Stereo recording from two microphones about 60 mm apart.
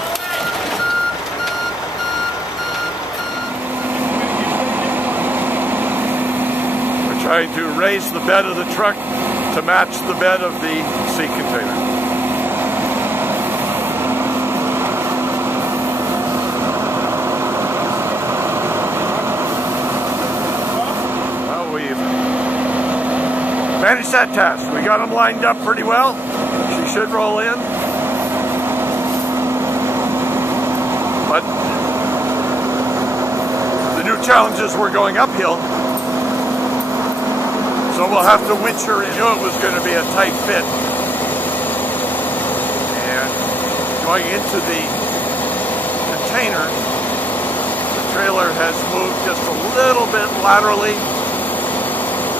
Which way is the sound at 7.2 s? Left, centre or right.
Centre.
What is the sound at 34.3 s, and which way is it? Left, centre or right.
Speech, centre.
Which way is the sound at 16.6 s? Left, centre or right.
Right.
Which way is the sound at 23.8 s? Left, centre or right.
Centre.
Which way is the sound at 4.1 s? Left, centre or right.
Right.